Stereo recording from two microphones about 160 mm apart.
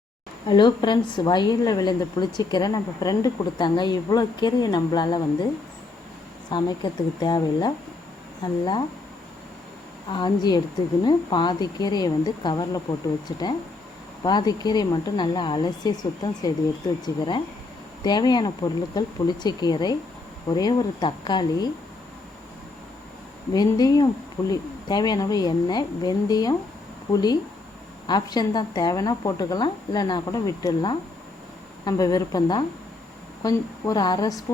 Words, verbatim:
Hello friends, வயலில் விளைந்த புளிச்சக்கீரை நம்ம ஃப்ரெண்டு கொடுத்தாங்க. இவ்வளோ கீரையை நம்மளால் வந்து சமைக்கிறதுக்கு தேவையில்லை. நல்லா ஆஞ்சி எடுத்துக்கின்னு பாதி கீரையை வந்து கவரில் போட்டு வச்சுட்டேன். பாதி கீரையை மட்டும் நல்லா அலசி சுத்தம் செய்து எடுத்து வச்சுக்கிறேன். தேவையான பொருட்கள்: புளிச்சக்கீரை, ஒரே ஒரு தக்காளி, வெந்தயம், புளி, தேவையானவை எண்ணெய், வெந்தயம், புளி ஆப்ஷன் தான், தேவைன்னா போட்டுக்கலாம், இல்லைனா கூட விட்டுடலாம், நம்ம விருப்பம்தான். கொஞ்சம் ஒரு அரை ஸ்பூன்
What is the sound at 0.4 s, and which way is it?
A woman's voice, 30° left (ahead or behind).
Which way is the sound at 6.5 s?
30° left (ahead or behind).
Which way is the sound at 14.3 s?
25° left (ahead or behind).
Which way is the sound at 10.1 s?
30° left (ahead or behind).